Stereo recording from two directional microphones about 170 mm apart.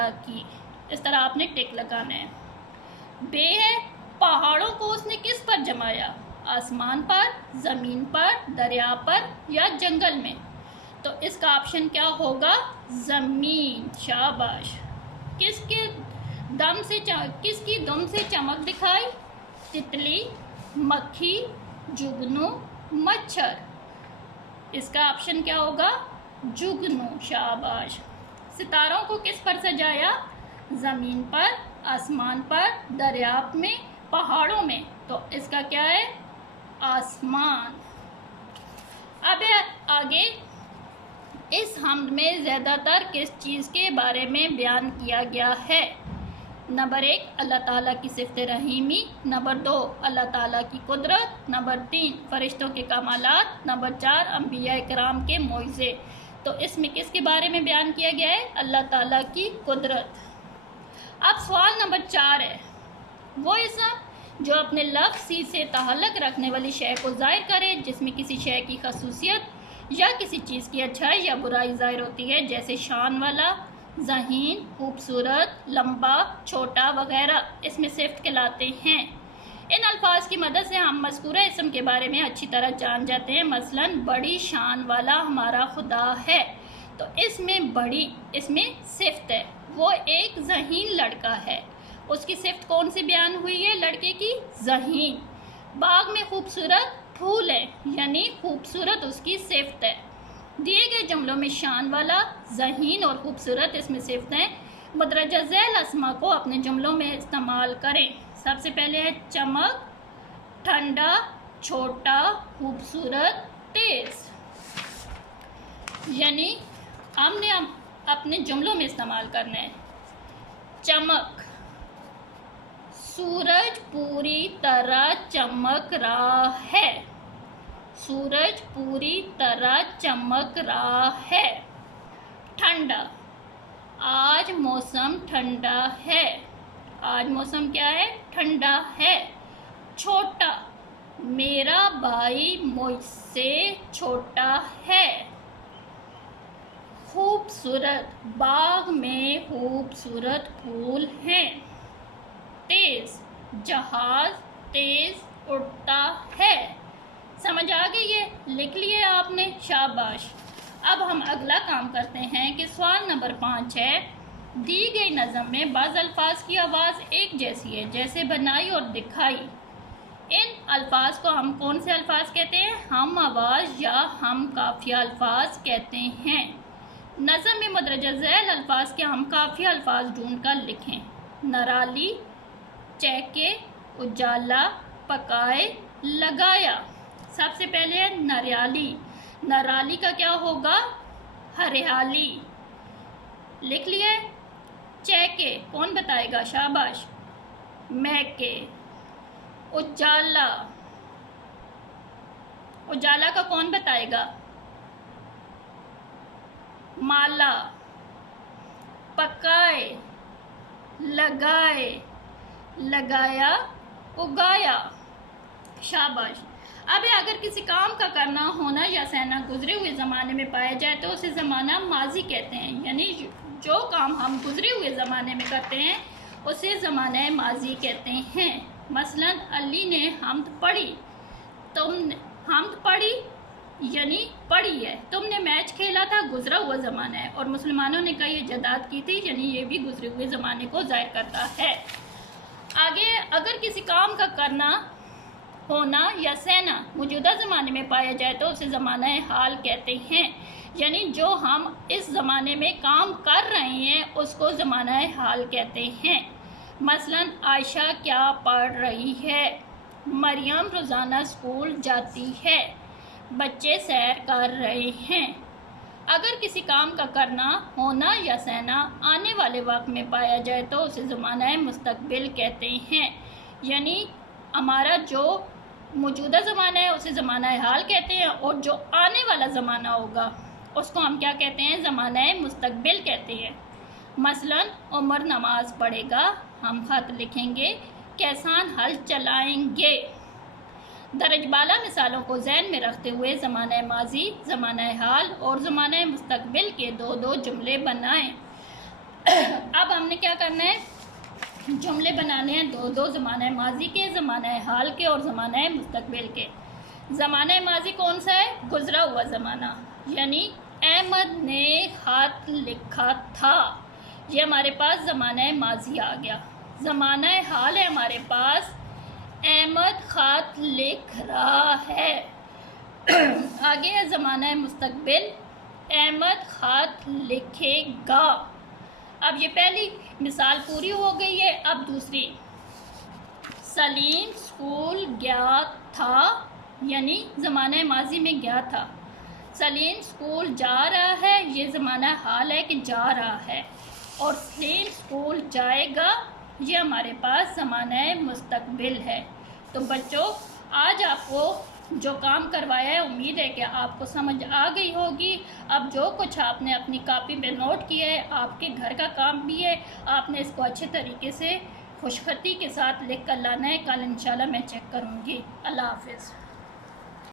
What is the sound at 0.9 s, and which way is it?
A woman's voice, 50° right (ahead or behind).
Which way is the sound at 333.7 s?
45° right (ahead or behind).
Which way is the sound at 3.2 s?
50° right (ahead or behind).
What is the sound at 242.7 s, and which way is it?
A woman's voice, 55° right (ahead or behind).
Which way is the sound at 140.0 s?
50° right (ahead or behind).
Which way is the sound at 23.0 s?
55° right (ahead or behind).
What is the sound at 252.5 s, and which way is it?
A woman's voice, 50° right (ahead or behind).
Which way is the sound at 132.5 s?
50° right (ahead or behind).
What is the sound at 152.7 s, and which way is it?
A woman's voice, 55° right (ahead or behind).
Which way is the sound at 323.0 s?
60° right (ahead or behind).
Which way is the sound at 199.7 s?
55° right (ahead or behind).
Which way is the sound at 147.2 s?
50° right (ahead or behind).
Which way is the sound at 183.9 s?
50° right (ahead or behind).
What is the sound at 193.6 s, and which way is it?
A woman's voice, 50° right (ahead or behind).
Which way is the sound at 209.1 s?
55° right (ahead or behind).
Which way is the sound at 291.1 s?
55° right (ahead or behind).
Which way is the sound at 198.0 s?
50° right (ahead or behind).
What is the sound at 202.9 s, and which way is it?
A woman's voice, 50° right (ahead or behind).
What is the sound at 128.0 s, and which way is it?
A woman's voice, 50° right (ahead or behind).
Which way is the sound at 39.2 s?
50° right (ahead or behind).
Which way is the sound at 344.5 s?
55° right (ahead or behind).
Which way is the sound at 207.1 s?
50° right (ahead or behind).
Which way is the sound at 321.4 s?
50° right (ahead or behind).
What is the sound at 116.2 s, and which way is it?
A woman's voice, 50° right (ahead or behind).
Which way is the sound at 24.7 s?
55° right (ahead or behind).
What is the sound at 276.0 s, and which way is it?
A woman's voice, 50° right (ahead or behind).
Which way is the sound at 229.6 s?
50° right (ahead or behind).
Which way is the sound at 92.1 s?
50° right (ahead or behind).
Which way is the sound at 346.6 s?
50° right (ahead or behind).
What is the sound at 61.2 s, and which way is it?
A woman's voice, 55° right (ahead or behind).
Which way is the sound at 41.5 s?
50° right (ahead or behind).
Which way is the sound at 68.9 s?
50° right (ahead or behind).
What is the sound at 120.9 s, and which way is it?
A woman's voice, 50° right (ahead or behind).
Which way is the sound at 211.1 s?
55° right (ahead or behind).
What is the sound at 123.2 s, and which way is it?
A woman's voice, 50° right (ahead or behind).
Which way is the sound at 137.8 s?
50° right (ahead or behind).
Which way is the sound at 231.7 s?
55° right (ahead or behind).